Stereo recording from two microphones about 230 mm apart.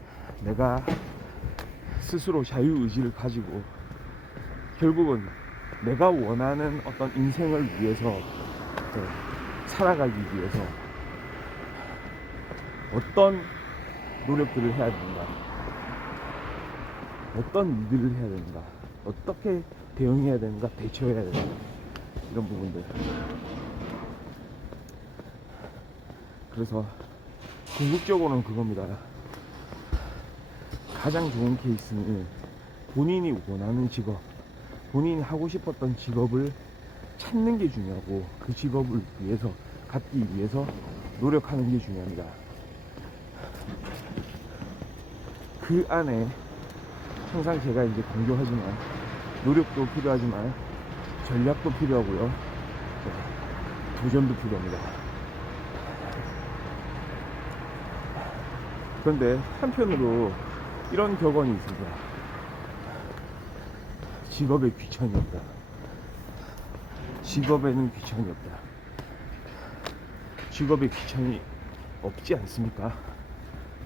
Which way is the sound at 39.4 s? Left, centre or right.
Centre.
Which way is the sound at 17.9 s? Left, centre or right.
Centre.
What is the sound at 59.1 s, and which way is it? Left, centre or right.
Speech, centre.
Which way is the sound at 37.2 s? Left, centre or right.
Centre.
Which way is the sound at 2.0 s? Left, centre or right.
Centre.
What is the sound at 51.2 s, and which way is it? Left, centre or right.
Speech, centre.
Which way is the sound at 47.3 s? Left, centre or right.
Centre.